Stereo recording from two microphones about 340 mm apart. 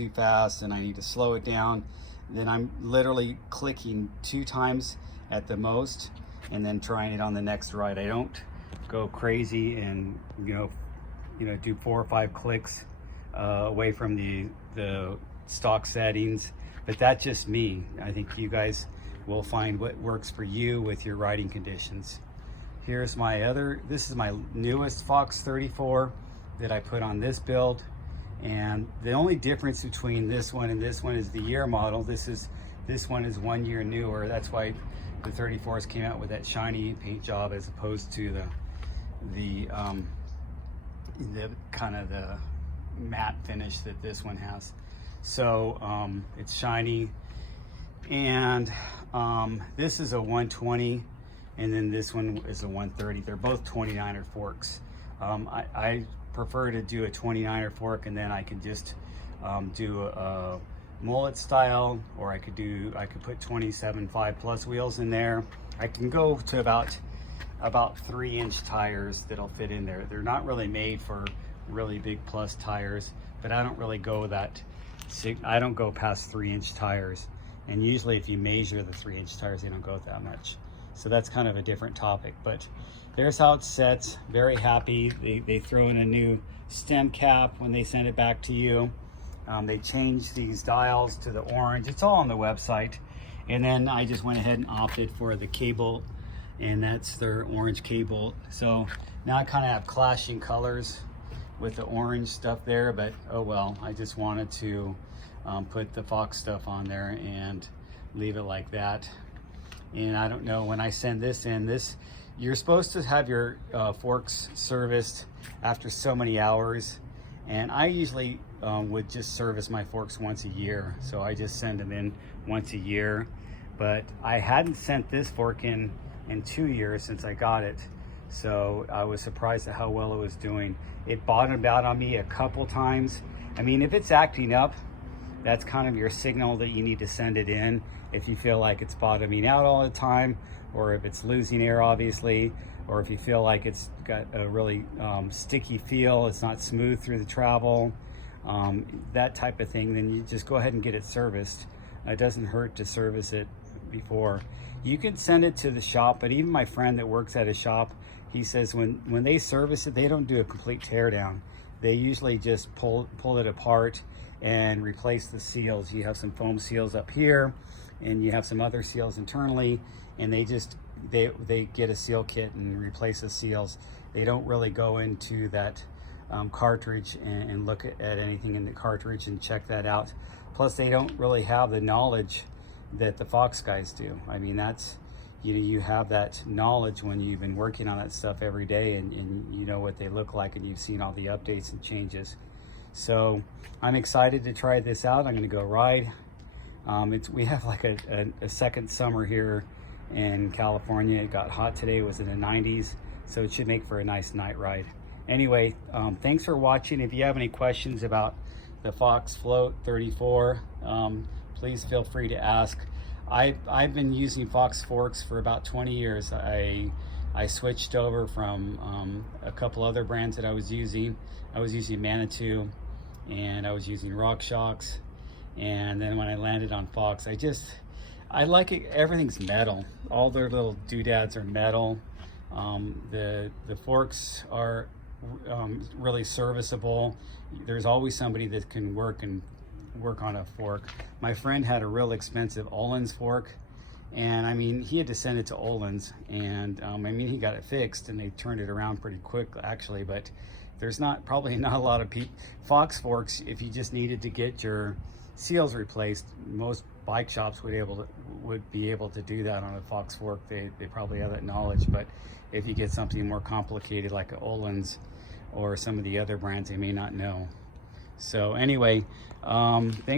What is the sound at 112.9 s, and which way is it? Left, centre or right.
Speech, centre.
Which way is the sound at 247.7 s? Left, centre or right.
Centre.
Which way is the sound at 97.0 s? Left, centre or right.
Centre.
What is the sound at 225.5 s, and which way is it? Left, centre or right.
Speech, centre.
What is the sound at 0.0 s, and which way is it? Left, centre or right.
Speech, centre.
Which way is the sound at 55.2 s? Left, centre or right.
Centre.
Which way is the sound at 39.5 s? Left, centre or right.
Centre.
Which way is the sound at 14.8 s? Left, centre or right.
Centre.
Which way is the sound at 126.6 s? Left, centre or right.
Centre.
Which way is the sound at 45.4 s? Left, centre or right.
Centre.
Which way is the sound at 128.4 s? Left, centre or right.
Centre.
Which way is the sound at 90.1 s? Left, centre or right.
Centre.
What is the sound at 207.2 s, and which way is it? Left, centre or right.
Speech, centre.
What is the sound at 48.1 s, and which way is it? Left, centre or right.
Speech, centre.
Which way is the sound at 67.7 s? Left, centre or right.
Centre.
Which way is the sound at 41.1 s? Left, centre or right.
Centre.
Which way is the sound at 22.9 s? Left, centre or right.
Centre.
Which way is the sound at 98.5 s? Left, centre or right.
Centre.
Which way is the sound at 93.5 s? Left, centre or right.
Centre.